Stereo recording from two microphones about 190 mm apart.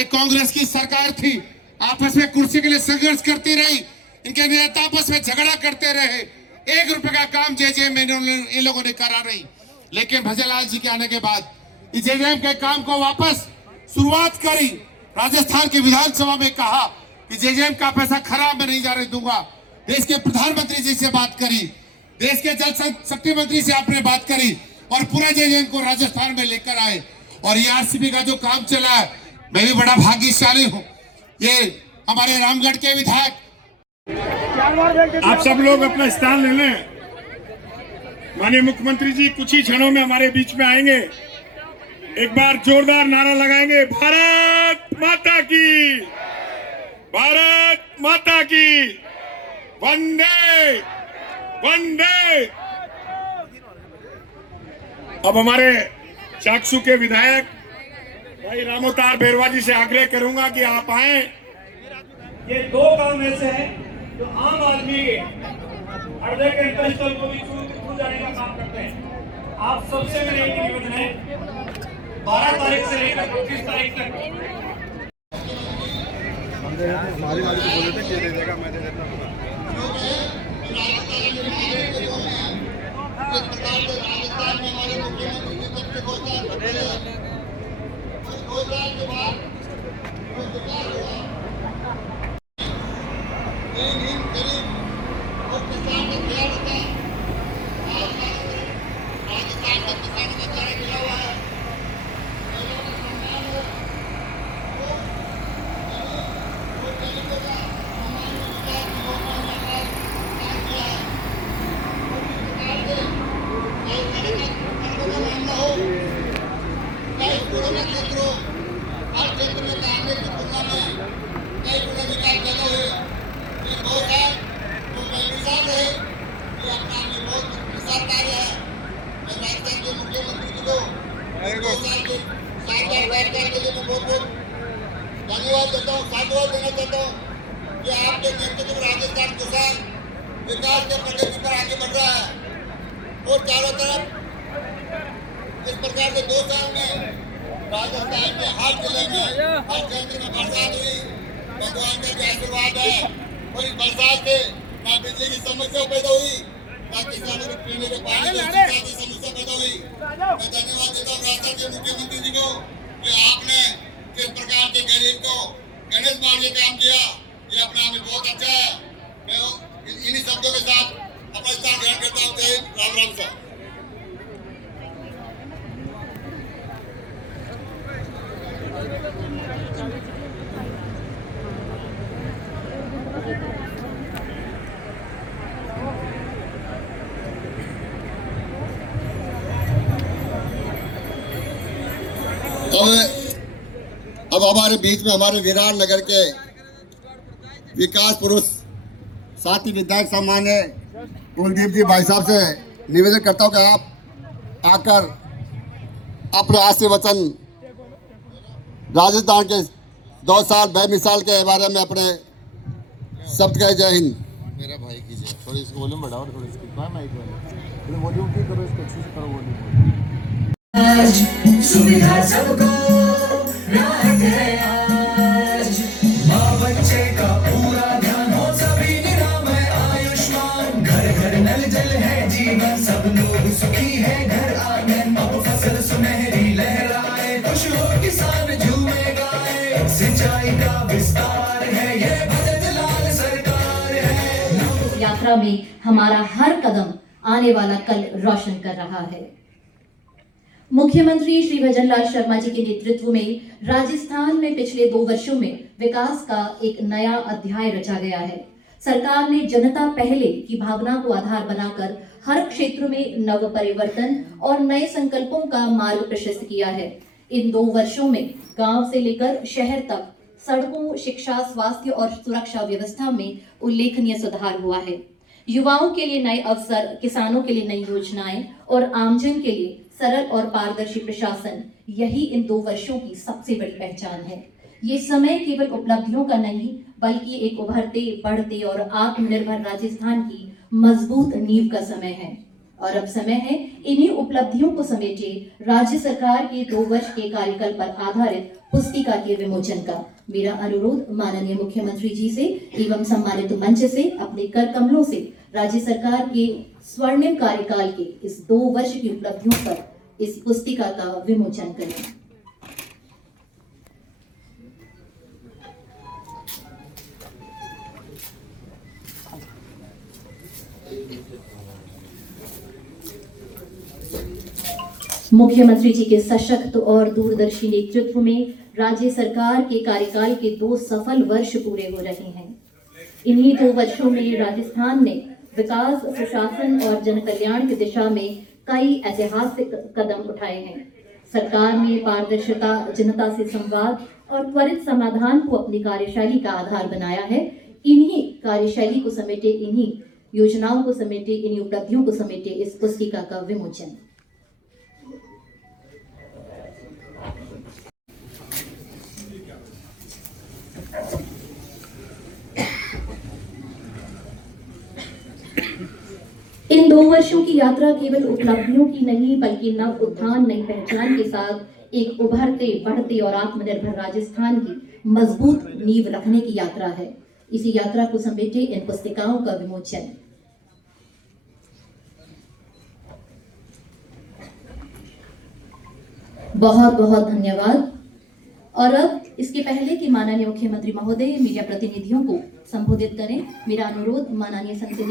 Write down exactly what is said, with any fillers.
कांग्रेस की सरकार थी, आपस में कुर्सी के लिए संघर्ष करती रही, इनके नेता आपस में झगड़ा करते रहे, एक रुपए का काम जे जे में इन लोगों ने करा नहीं। लेकिन भजनलाल जी के आने के बाद इस जे जे एम के काम को वापस शुरुआत करी। राजस्थान की विधानसभा में कहा कि जे जे एम का पैसा खराब में नहीं जाने दूंगा। देश के प्रधानमंत्री जी से बात करी, देश के जल शक्ति मंत्री से आपने बात करी और पूरा जे जे एम को राजस्थान में लेकर आए। और ये आर सी बी का जो काम चला है, मैं भी बड़ा भाग्यशाली हूँ। ये हमारे रामगढ़ के विधायक, आप सब लोग अपना स्थान ले लें। माननीय मुख्यमंत्री जी कुछ ही क्षणों में हमारे बीच में आएंगे। एक बार जोरदार नारा लगाएंगे, भारत माता की, भारत माता की, वंदे वंदे। अब हमारे चाकसू के विधायक भाई रामोतार बेरवा जी से आग्रह करूंगा कि आप आए। ये दो काम ऐसे हैं जो आम आदमी के हृदय के अंतरस्थल को भी छू जाने का काम करते हैं। आप सबसे मेरा एक निवेदन है, बारह तारीख से लेकर पच्चीस तारीख तक हमारी वाली को बोले थे कि दे देगा, मैं दे देता हूं। धन्यवाद देता हूँ, साधुवाद देना चाहता हूँ कि आपके नेतृत्व में राजस्थान किसान विकास के प्रगति पर आगे बढ़ रहा है। और चारों तरफ इस प्रकार के दो साल में राजस्थान में हर जिले में हर क्षेत्र में बरसात हुई, भगवान का भी आशीर्वाद है। और इस बरसात से न बिजली की समस्या पैदा हुई, न किसानों को पीने के पानी की समस्या पैदा हुई। मैं धन्यवाद देता हूँ राजस्थान के मुख्यमंत्री जी को कि आपने किस प्रकार के गरीब को गणेश बांध के काम किया, ये अपना हमें बहुत अच्छा है। मैं इन्हीं शब्दों के साथ अपना स्थान ग्रहण करता हूँ। जय राम राम साहब। अब हमारे बीच में हमारे विरार नगर के विकास पुरुष साथी विधायक सम्मान्य कुलदीप जी भाई साहब से निवेदन करता हूं कि आप आकर अपने आशीर्वचन राजस्थान के दो साल बेमिसाल के बारे में अपने शब्द कहे। जय हिंद। मेरा भाई की जय। थोड़ी इसको वॉल्यूम बढ़ाओ, थोड़ी इसकी माइक वाले वॉल्यूम की करो, इसको अच्छे से करो वॉल्यूम। सुविधा सबको राहत है आज, मां बच्चे का पूरा ध्यान हो, सभी निरामय आयुष्मान, घर घर नल जल है जीवन, सब लोग सुखी है घर आंगन, अब फसल सुनहरी लहराए, खुश हो किसान झूमे गाए, सिंचाई का विस्तार है ये भगत लाल सरकार है। यात्रा में हमारा हर कदम आने वाला कल रोशन कर रहा है। मुख्यमंत्री श्री भजनलाल शर्मा जी के नेतृत्व में राजस्थान में पिछले दो वर्षों में विकास का एक नया अध्याय रचा गया है। सरकार ने जनता पहले की भावना को आधार बनाकर हर क्षेत्र में नव परिवर्तन और नए संकल्पों का मार्ग प्रशस्त किया है। इन दो वर्षों में गांव से लेकर शहर तक सड़कों, शिक्षा, स्वास्थ्य और सुरक्षा व्यवस्था में उल्लेखनीय सुधार हुआ है। युवाओं के लिए नए अवसर, किसानों के लिए नई योजनाएं और आमजन के लिए सरल और पारदर्शी प्रशासन, यही इन दो वर्षों की सबसे बड़ी पहचान है। ये समय केवल उपलब्धियों का नहीं, बल्कि एक उभरते, बढ़ते और आत्मनिर्भर राजस्थान की मजबूत नींव का समय है। और अब समय है इन्हीं उपलब्धियों को समेटे राज्य सरकार के दो वर्ष के कार्यकाल पर आधारित पुस्तिका के विमोचन का। मेरा अनुरोध माननीय मुख्यमंत्री जी से एवं सम्मानित मंच से अपने कर कमलों से राज्य सरकार के स्वर्णिम कार्यकाल के इस दो वर्ष की उपलब्धियों पर इस पुस्तिका का विमोचन करें। मुख्यमंत्री जी के सशक्त और दूरदर्शी नेतृत्व में राज्य सरकार के कार्यकाल के दो सफल वर्ष पूरे हो रहे हैं। इन्हीं दो वर्षों में राजस्थान ने विकास, सुशासन और जनकल्याण की दिशा में कई ऐतिहासिक कदम उठाए हैं। सरकार ने पारदर्शिता, जनता से संवाद और त्वरित समाधान को अपनी कार्यशैली का आधार बनाया है। इन्हीं कार्यशैली को समेटे, इन्हीं योजनाओं को समेटे, इन्हीं उपलब्धियों को समेटे इस पुस्तिका का विमोचन। इन दो वर्षों की यात्रा केवल उपलब्धियों की नहीं, बल्कि नव उत्थान, नई पहचान के साथ एक उभरते, बढ़ते और आत्मनिर्भर राजस्थान की मजबूत नींव रखने की यात्रा है। इसी यात्रा को समेटे इन पुस्तिकाओं का विमोचन। बहुत बहुत धन्यवाद। और अब इसके पहले कि माननीय मुख्यमंत्री महोदय मीडिया प्रतिनिधियों को संबोधित करें, मेरा अनुरोध माननीय संसदीय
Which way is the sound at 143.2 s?
35° right (ahead or behind).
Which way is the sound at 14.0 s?
45° right (ahead or behind).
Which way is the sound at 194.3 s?
30° left (ahead or behind).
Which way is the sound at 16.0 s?
40° right (ahead or behind).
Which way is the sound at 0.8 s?
60° left (ahead or behind).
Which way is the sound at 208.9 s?
20° left (ahead or behind).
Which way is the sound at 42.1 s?
50° right (ahead or behind).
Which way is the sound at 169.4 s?
45° left (ahead or behind).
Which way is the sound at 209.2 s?
25° left (ahead or behind).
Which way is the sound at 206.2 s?
55° left (ahead or behind).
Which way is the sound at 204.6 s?
80° left.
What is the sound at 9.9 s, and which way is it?
A man's voice, 30° left (ahead or behind).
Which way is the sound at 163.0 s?
75° left (ahead or behind).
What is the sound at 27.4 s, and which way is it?
A man's voice, 60° right (ahead or behind).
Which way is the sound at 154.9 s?
75° left (ahead or behind).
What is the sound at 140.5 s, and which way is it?
A man's voice, 65° right (ahead or behind).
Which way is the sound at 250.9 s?
80° left.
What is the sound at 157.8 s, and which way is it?
Speech, 65° left (ahead or behind).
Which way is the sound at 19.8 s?
25° right (ahead or behind).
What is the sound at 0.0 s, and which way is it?
Speech, 35° left (ahead or behind).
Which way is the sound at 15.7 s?
20° right (ahead or behind).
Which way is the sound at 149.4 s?
65° right (ahead or behind).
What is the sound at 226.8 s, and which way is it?
Music, 75° left (ahead or behind).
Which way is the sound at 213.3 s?
75° left (ahead or behind).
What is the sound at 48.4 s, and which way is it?
A man's voice, 5° left (ahead or behind).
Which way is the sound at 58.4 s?
45° right (ahead or behind).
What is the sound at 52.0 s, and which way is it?
A man's voice, 55° right (ahead or behind).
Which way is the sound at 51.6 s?
40° right (ahead or behind).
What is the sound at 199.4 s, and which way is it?
A man's voice, 35° left (ahead or behind).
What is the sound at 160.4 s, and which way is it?
Speech, 50° left (ahead or behind).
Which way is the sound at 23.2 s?
55° right (ahead or behind).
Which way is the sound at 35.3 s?
55° right (ahead or behind).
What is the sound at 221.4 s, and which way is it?
Music, 65° left (ahead or behind).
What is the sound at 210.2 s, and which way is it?
A man's voice, 45° left (ahead or behind).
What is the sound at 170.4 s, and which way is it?
A man's voice, 80° left.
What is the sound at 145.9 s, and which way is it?
A man's voice, 50° right (ahead or behind).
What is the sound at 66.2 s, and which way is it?
A man's voice, 45° right (ahead or behind).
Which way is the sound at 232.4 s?
75° left (ahead or behind).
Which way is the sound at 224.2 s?
65° left (ahead or behind).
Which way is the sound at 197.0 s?
70° left (ahead or behind).